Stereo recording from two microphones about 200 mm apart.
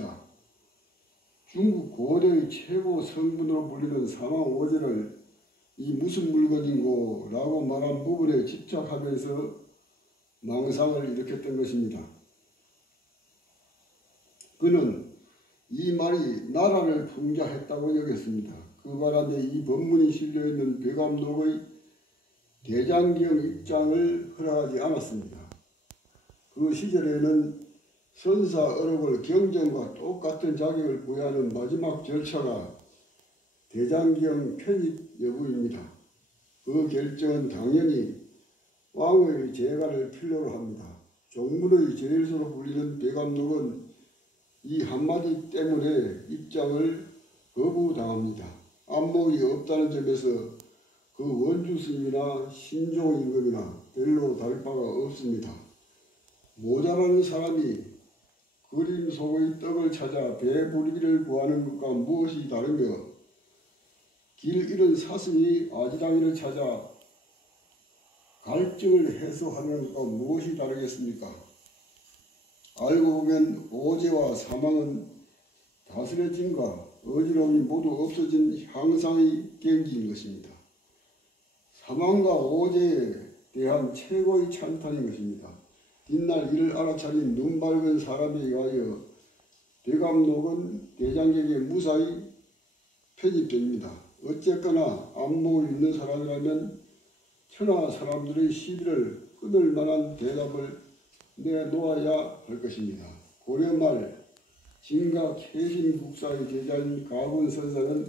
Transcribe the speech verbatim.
중국 고대의 최고 성분으로 불리는 사망오제를 이 무슨 물건인고 라고 말한 부분에 집착하면서 망상을 일으켰던 것입니다. 그는 이 말이 나라를 풍자했다고 여겼습니다. 그 바람에 이 법문이 실려있는 배감록의 대장경 입장을 허락하지 않았습니다. 그 시절에는 선사 어록을 경전과 똑같은 자격을 부여하는 마지막 절차가 대장경 편입 여부입니다. 그 결정은 당연히 왕의 재가를 필요로 합니다. 종문의 제일서로 불리는 배감록은 이 한마디 때문에 입장을 거부당합니다. 안목이 없다는 점에서 그 원주스님이나 신종임금이나 별로 다를 바가 없습니다. 모자라는 사람이 그림 속의 떡을 찾아 배부르기를 구하는 것과 무엇이 다르며 길 잃은 사슴이 아지랑이를 찾아 갈증을 해소하는 것과 무엇이 다르겠습니까? 알고 보면 오제와 사망은 다스려짐과 어지러움이 모두 없어진 향상의 경지인 것입니다. 사망과 오제에 대한 최고의 찬탄인 것입니다. 뒷날 이를 알아차린 눈 밝은 사람에 의하여 배감록은 대장경에 무사히 편입됩니다. 어쨌거나 안목을 있는 사람이라면 천하 사람들의 시비를 끊을 만한 대답을 내놓아야 할 것입니다. 고려말 진각 해신국사의 제자인 가군 선사는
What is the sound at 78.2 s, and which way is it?
Speech, 50° left (ahead or behind).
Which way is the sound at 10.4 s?
50° left (ahead or behind).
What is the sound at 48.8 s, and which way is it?
A man's voice, 40° left (ahead or behind).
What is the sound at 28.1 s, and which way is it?
A man's voice, 40° left (ahead or behind).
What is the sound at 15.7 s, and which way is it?
A man's voice, 45° left (ahead or behind).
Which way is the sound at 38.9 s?
40° left (ahead or behind).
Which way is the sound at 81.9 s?
50° left (ahead or behind).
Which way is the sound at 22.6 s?
50° left (ahead or behind).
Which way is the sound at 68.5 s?
50° left (ahead or behind).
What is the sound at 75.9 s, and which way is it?
Speech, 50° left (ahead or behind).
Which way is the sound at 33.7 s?
40° left (ahead or behind).